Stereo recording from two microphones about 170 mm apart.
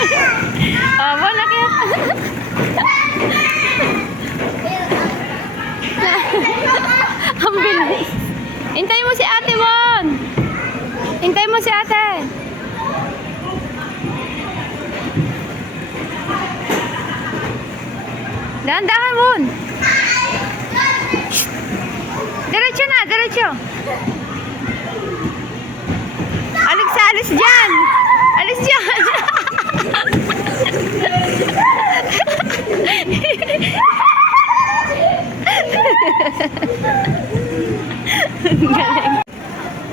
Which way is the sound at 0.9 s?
10° right (ahead or behind).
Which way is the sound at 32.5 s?
Centre (ahead or behind).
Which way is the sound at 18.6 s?
10° right (ahead or behind).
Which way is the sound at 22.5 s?
10° right (ahead or behind).